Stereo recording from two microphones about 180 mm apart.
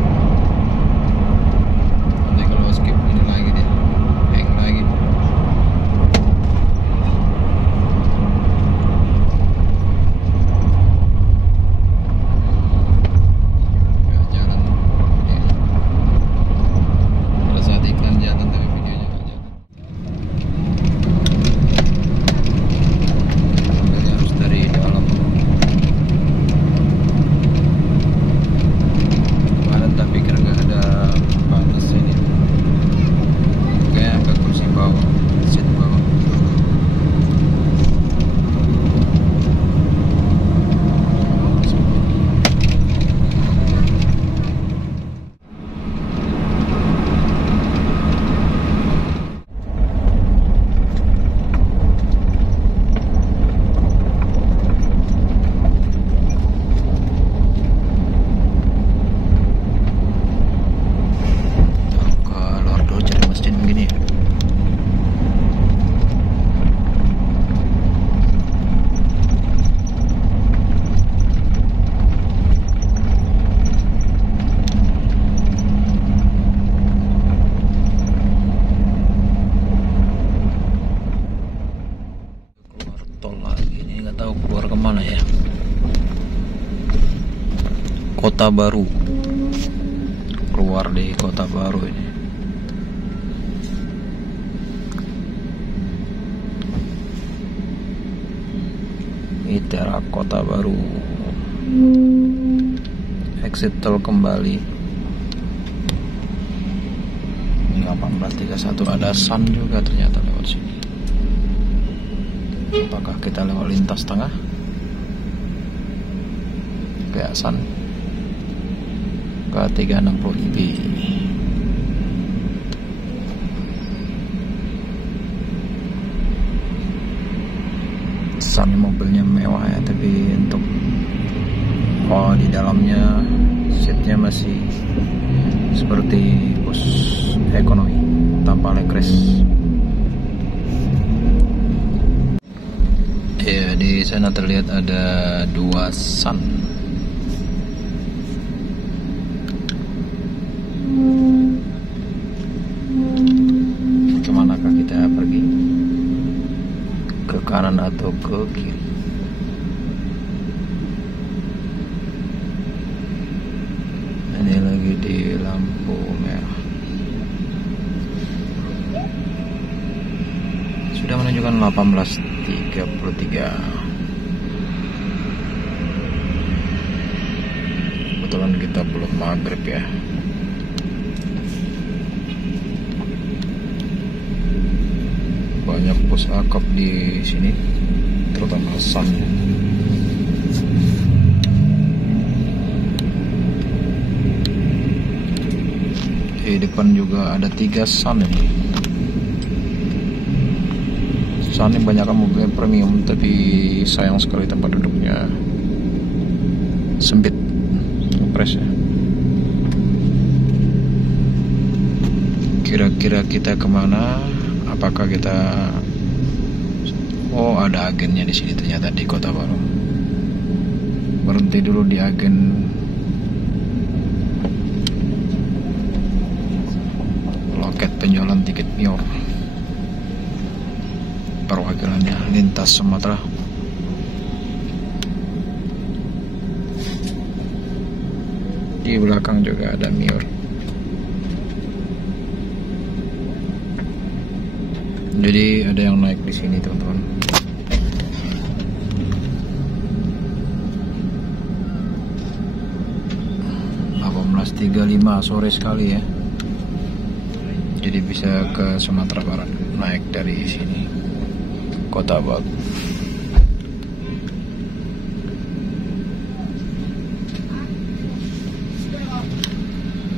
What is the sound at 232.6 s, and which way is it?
Speech, 10° right (ahead or behind).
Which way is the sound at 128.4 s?
15° right (ahead or behind).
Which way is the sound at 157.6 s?
10° right (ahead or behind).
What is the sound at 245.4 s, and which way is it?
Speech, 45° right (ahead or behind).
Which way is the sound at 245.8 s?
30° right (ahead or behind).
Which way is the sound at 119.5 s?
10° right (ahead or behind).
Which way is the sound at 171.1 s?
Centre (ahead or behind).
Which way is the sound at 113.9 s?
Centre (ahead or behind).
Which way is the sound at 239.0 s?
85° right.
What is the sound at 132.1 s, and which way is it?
Speech, 5° right (ahead or behind).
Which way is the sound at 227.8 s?
10° right (ahead or behind).